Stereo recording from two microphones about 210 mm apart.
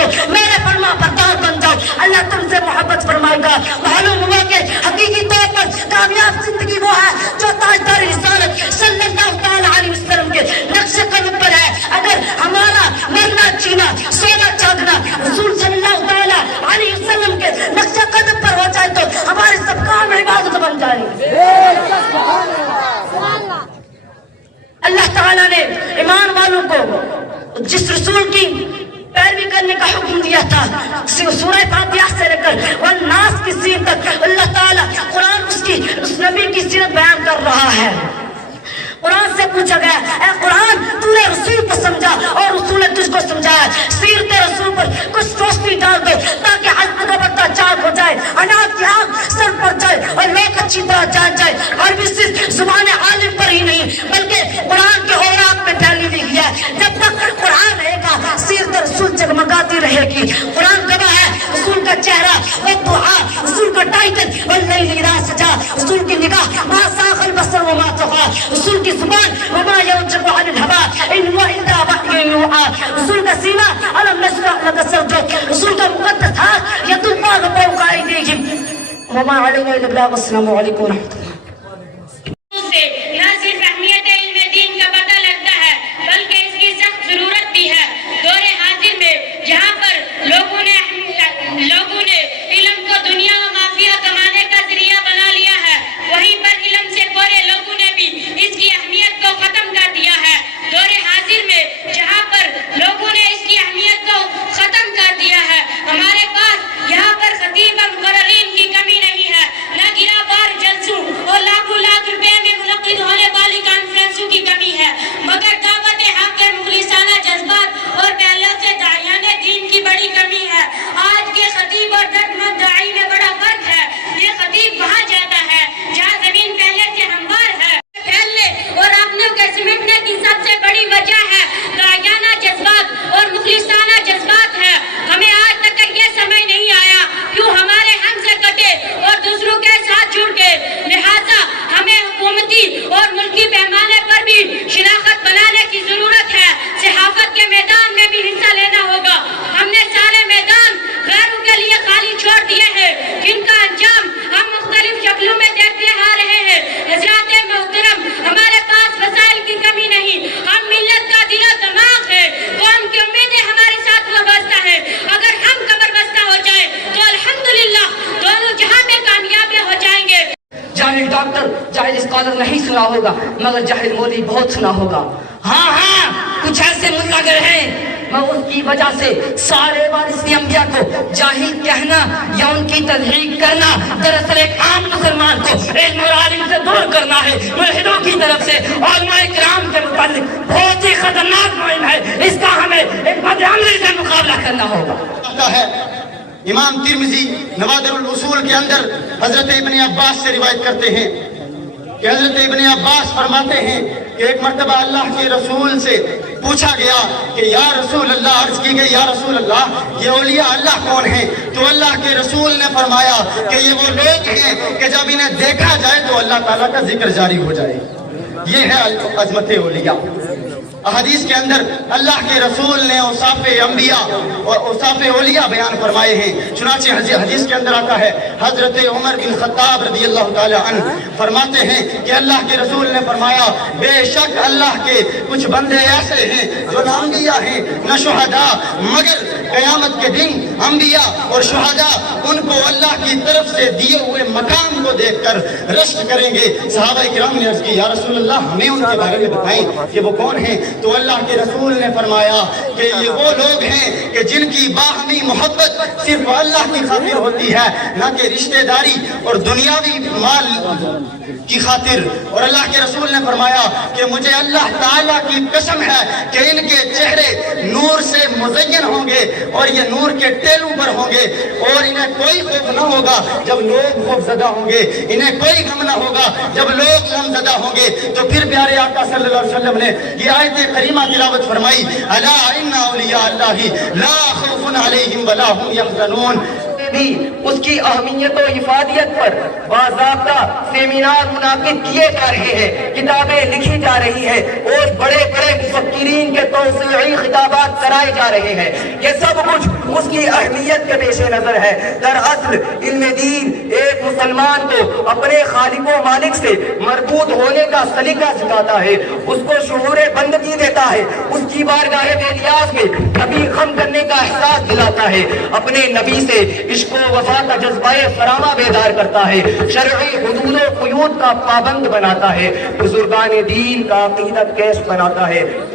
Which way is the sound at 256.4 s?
40° left (ahead or behind).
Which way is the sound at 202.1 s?
40° left (ahead or behind).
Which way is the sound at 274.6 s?
40° left (ahead or behind).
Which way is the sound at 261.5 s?
40° left (ahead or behind).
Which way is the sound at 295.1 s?
40° left (ahead or behind).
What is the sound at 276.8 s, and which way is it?
A man's voice, 40° left (ahead or behind).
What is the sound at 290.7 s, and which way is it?
A man's voice, 40° left (ahead or behind).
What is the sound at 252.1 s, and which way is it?
A man's voice, 40° left (ahead or behind).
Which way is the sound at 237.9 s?
40° left (ahead or behind).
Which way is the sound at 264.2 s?
40° left (ahead or behind).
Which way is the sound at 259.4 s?
40° left (ahead or behind).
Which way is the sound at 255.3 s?
40° left (ahead or behind).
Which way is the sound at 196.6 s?
40° left (ahead or behind).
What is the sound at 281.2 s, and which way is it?
A man's voice, 40° left (ahead or behind).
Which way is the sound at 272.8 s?
40° left (ahead or behind).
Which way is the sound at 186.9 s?
40° left (ahead or behind).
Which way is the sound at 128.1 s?
45° left (ahead or behind).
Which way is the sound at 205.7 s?
40° left (ahead or behind).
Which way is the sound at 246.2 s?
40° left (ahead or behind).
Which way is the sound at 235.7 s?
40° left (ahead or behind).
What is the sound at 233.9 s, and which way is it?
A man's voice, 40° left (ahead or behind).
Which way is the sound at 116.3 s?
25° left (ahead or behind).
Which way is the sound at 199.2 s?
40° left (ahead or behind).